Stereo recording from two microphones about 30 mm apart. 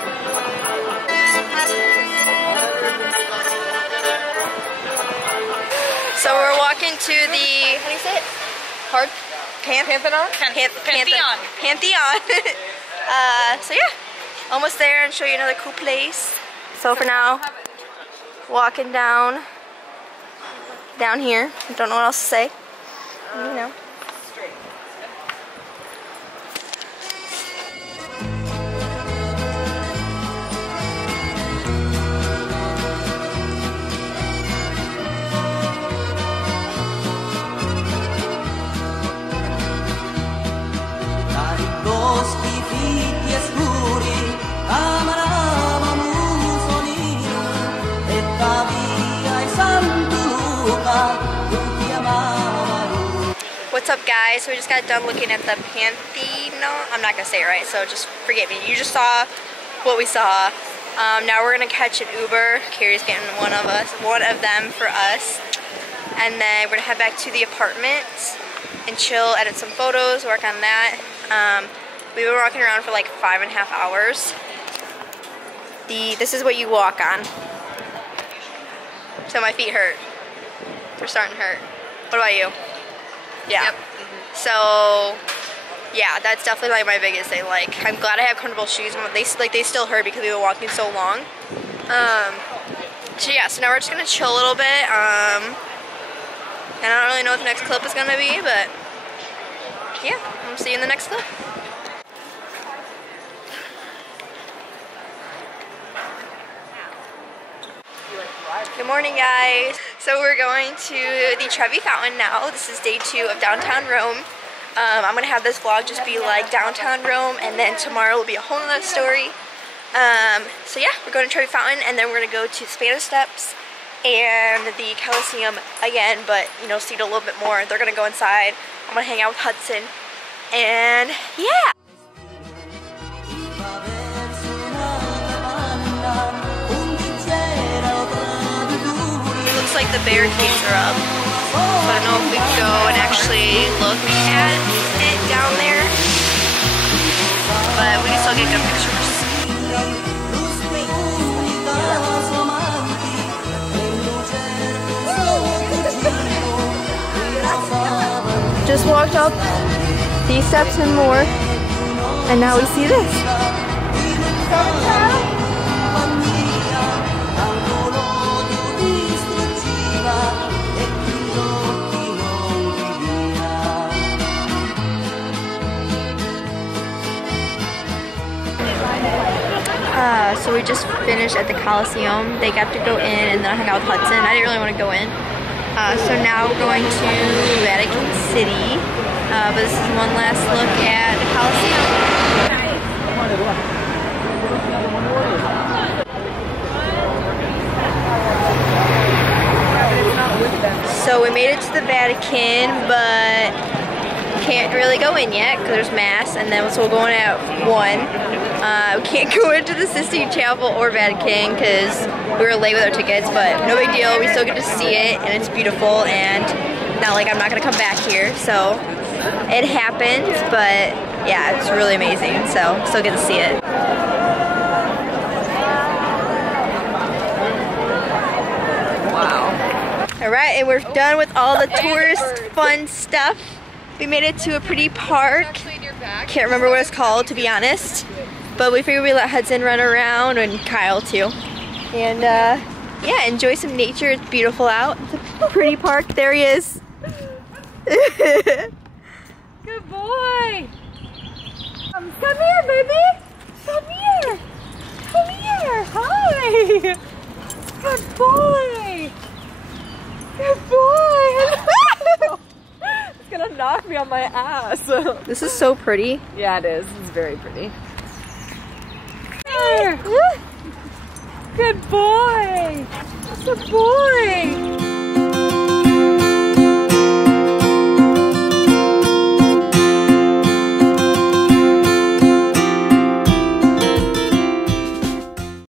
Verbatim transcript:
So we're walking to the, how do you say it? Hard? Pan Pantheon? Pan Pan Pantheon. Pantheon. uh, so yeah, almost there and show you another cool place. So for now, walking down, down here. Don't know what else to say. You know. What's up, guys? So we just got done looking at the Pantheon. I'm not gonna say it right, so just forgive me. You just saw what we saw. Um, now we're gonna catch an Uber. Carrie's getting one of us, one of them for us, and then we're gonna head back to the apartment and chill, edit some photos, work on that. Um, we've been walking around for like five and a half hours. The this is what you walk on. So my feet hurt. They're starting to hurt. What about you? Yeah. Yep. Mm-hmm. So, yeah, that's definitely like my biggest thing. Like, I'm glad I have comfortable shoes. They like they still hurt because we were walking so long. Um. So yeah. So now we're just gonna chill a little bit. Um. And I don't really know what the next clip is gonna be, but yeah, I'll see you in the next clip. Good morning, guys. So we're going to the Trevi Fountain now. This is day two of downtown Rome. Um, I'm gonna have this vlog just be like downtown Rome, and then tomorrow will be a whole nother story. Um, so yeah, we're going to Trevi Fountain, and then we're gonna go to Spanish Steps and the Colosseum again, but you know, see it a little bit more. They're gonna go inside. I'm gonna hang out with Hudson, and yeah. Like the barricades are up, so I don't know if we can go and actually look at it down there, but we can still get good pictures. Just walked up these steps and more, and now we see this. Uh, so we just finished at the Colosseum. They got to go in, and then I hung out with Hudson. I didn't really want to go in. Uh, so now we're going to Vatican City. Uh, but this is one last look at the Colosseum. So we made it to the Vatican, but can't really go in yet because there's mass, and then so we're going at one. Uh, we can't go into the Sistine Chapel or Vatican because we were late with our tickets, but no big deal. We still get to see it, and it's beautiful, and not like I'm not gonna come back here. So it happens, but yeah, it's really amazing. So still get to see it. Wow. All right, and we're done with all the tourist fun stuff. We made it to a pretty park. Can't remember what it's called, to be honest. But we figured we'd let Hudson run around, and Kyle too. And uh, yeah, enjoy some nature. It's beautiful out. It's a pretty park. There he is. Good boy. Um, come here, baby. Come here. Come here. Hi. Good boy. Good boy. It's gonna knock me on my ass. This is so pretty. Yeah, it is. It's very pretty. Good boy! Good boy!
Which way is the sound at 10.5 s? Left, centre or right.
Centre.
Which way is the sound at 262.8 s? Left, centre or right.
Left.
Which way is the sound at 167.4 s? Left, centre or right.
Centre.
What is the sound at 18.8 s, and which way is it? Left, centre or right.
Speech, centre.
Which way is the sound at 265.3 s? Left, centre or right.
Centre.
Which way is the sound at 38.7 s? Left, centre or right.
Centre.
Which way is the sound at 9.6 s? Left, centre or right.
Centre.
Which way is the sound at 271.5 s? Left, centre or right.
Right.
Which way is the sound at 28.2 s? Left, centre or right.
Centre.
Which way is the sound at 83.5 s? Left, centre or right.
Left.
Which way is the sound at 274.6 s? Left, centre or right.
Centre.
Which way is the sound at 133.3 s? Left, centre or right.
Centre.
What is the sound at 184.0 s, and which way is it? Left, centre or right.
A woman's voice, centre.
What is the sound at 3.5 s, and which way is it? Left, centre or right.
Music, centre.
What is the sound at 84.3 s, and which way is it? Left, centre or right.
Speech, centre.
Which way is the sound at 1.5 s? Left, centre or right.
Left.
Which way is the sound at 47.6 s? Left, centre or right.
Centre.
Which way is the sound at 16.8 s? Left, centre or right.
Right.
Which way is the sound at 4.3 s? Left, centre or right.
Left.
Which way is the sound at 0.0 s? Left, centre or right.
Left.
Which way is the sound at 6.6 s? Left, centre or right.
Centre.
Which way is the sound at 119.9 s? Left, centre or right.
Centre.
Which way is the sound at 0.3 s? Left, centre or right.
Left.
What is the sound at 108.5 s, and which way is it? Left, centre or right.
Speech, centre.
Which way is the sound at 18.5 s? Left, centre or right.
Centre.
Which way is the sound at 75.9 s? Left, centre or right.
Centre.